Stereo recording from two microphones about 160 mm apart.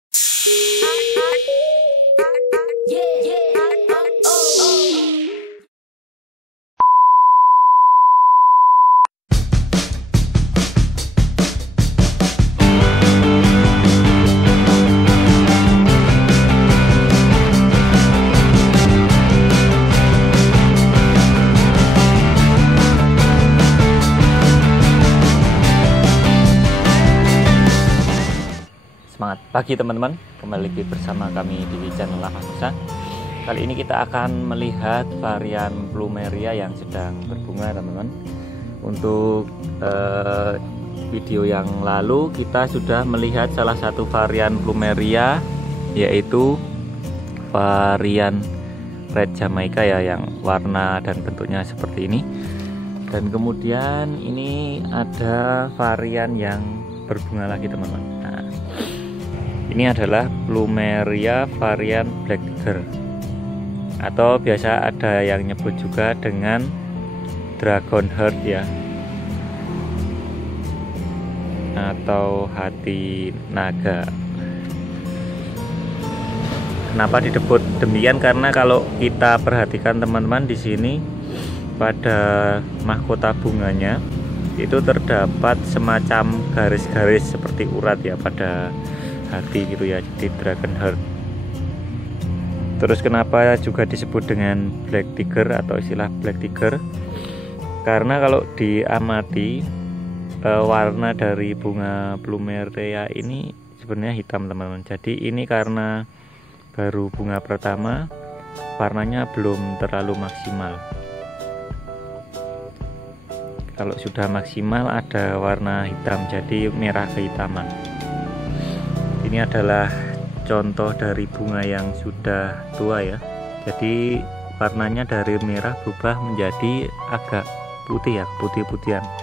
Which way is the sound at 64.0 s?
5° left (ahead or behind).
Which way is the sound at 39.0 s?
20° right (ahead or behind).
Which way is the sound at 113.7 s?
5° right (ahead or behind).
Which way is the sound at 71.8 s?
Centre (ahead or behind).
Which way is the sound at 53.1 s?
20° right (ahead or behind).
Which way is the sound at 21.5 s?
Centre (ahead or behind).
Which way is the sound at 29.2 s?
5° right (ahead or behind).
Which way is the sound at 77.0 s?
5° left (ahead or behind).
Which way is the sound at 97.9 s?
Centre (ahead or behind).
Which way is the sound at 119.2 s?
5° left (ahead or behind).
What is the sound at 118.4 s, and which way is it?
Music, 5° right (ahead or behind).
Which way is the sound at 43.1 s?
20° right (ahead or behind).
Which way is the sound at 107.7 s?
Centre (ahead or behind).